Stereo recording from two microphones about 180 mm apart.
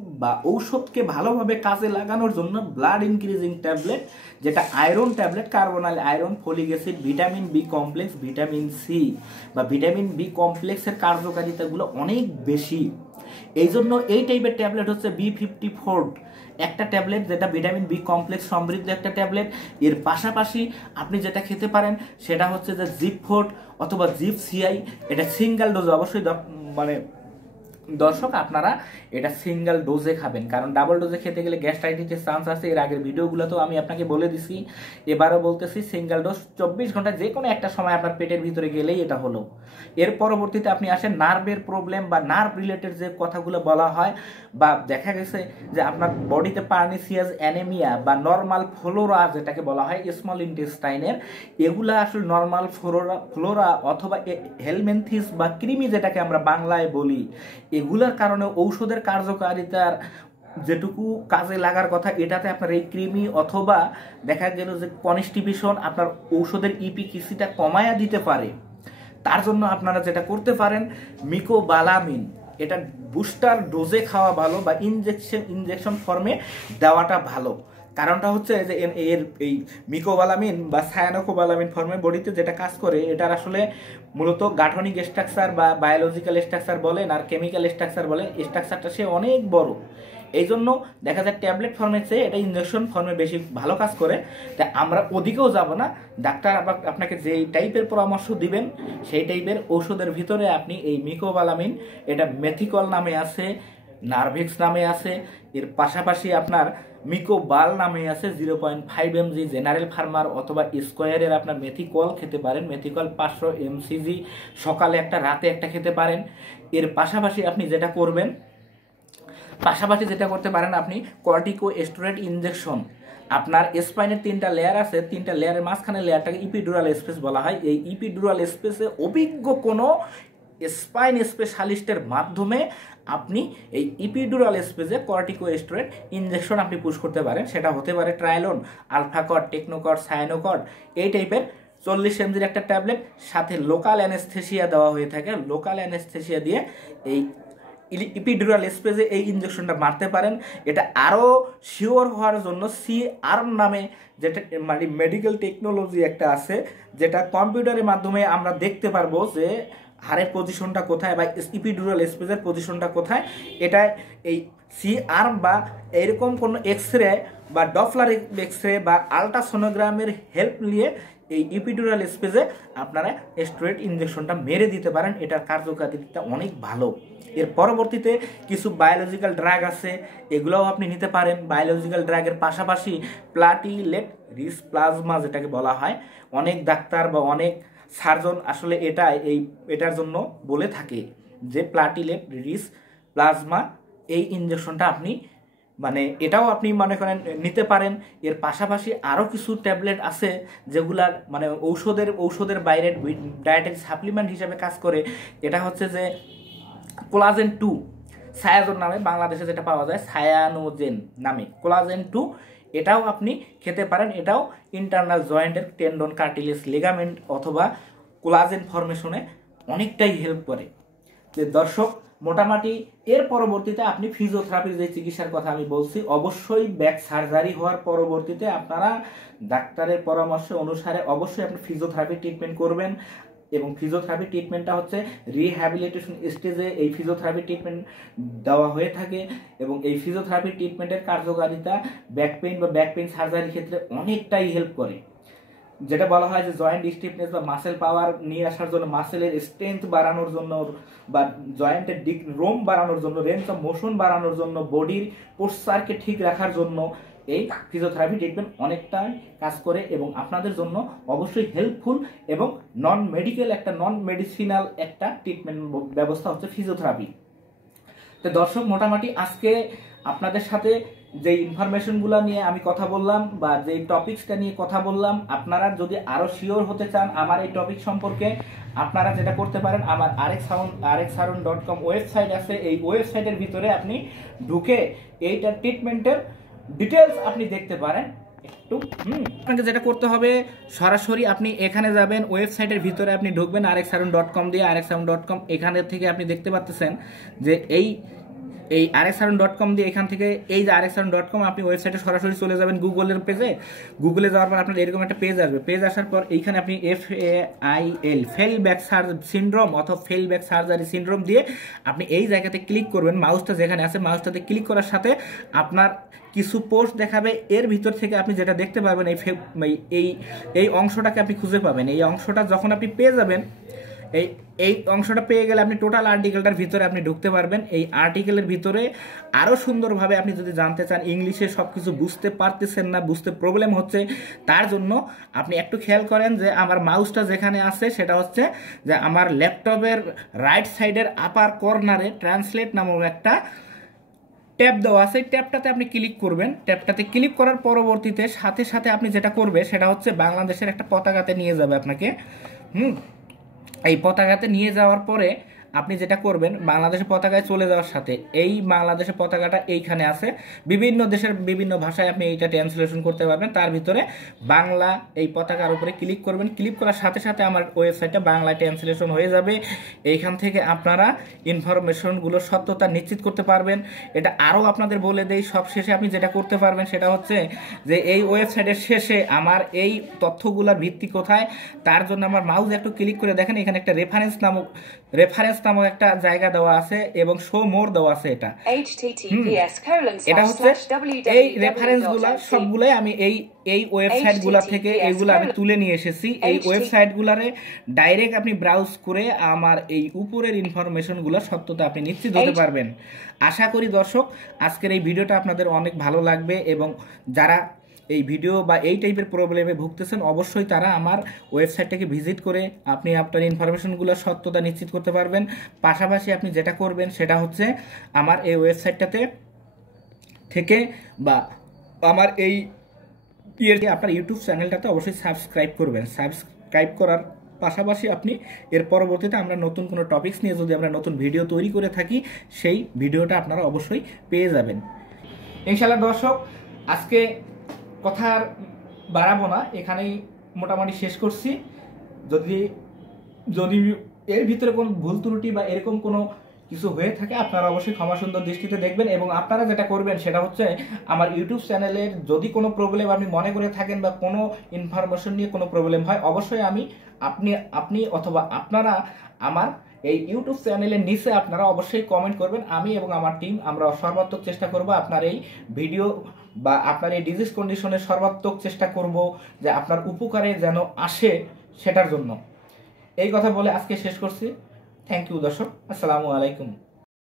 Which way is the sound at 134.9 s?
20° right (ahead or behind).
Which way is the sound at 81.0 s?
30° right (ahead or behind).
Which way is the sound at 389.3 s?
55° right (ahead or behind).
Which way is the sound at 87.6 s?
30° right (ahead or behind).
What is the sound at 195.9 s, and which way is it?
Speech, centre (ahead or behind).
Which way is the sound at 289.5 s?
70° right (ahead or behind).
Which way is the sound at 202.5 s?
20° right (ahead or behind).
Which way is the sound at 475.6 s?
40° right (ahead or behind).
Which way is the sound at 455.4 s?
30° right (ahead or behind).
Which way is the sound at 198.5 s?
Centre (ahead or behind).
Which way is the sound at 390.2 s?
60° right (ahead or behind).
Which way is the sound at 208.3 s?
Centre (ahead or behind).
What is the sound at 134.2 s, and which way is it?
Speech, 15° right (ahead or behind).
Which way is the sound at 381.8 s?
70° right (ahead or behind).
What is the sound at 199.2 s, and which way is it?
Speech, centre (ahead or behind).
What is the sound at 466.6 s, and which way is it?
Speech, 35° right (ahead or behind).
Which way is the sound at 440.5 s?
35° right (ahead or behind).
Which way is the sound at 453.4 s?
35° right (ahead or behind).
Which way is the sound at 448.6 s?
30° right (ahead or behind).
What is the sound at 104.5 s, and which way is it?
Speech, 35° right (ahead or behind).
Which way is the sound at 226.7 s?
25° right (ahead or behind).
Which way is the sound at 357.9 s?
75° right (ahead or behind).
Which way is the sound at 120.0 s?
10° right (ahead or behind).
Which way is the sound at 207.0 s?
15° right (ahead or behind).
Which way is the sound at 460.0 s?
35° right (ahead or behind).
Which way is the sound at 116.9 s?
10° right (ahead or behind).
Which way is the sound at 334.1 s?
75° right (ahead or behind).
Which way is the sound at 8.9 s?
35° right (ahead or behind).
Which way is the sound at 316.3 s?
85° right.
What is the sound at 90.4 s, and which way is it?
Speech, 25° right (ahead or behind).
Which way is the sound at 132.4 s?
Centre (ahead or behind).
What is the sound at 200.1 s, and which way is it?
Speech, centre (ahead or behind).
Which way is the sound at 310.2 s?
70° right (ahead or behind).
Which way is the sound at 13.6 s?
30° right (ahead or behind).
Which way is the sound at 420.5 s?
70° right (ahead or behind).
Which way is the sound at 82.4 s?
5° right (ahead or behind).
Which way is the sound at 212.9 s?
Centre (ahead or behind).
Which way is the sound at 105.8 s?
10° right (ahead or behind).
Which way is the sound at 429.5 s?
65° right (ahead or behind).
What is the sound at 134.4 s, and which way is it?
A woman's voice, centre (ahead or behind).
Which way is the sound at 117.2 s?
35° right (ahead or behind).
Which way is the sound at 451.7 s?
30° right (ahead or behind).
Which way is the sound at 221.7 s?
25° right (ahead or behind).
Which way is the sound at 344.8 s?
70° right (ahead or behind).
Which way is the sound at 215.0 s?
15° right (ahead or behind).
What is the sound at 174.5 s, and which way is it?
Speech, centre (ahead or behind).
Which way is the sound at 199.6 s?
15° right (ahead or behind).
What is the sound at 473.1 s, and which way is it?
Speech, 30° right (ahead or behind).